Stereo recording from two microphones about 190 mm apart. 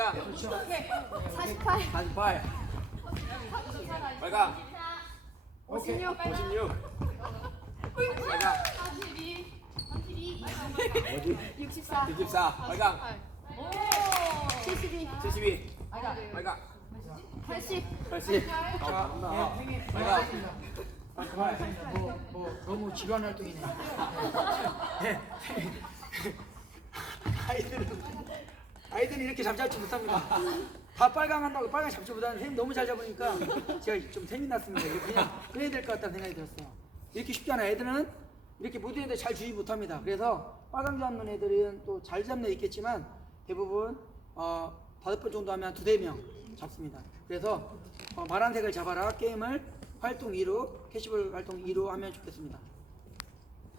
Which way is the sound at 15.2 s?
10° left (ahead or behind).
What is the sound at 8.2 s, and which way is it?
A child's voice, 10° left (ahead or behind).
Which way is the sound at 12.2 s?
15° right (ahead or behind).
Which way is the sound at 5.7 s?
10° left (ahead or behind).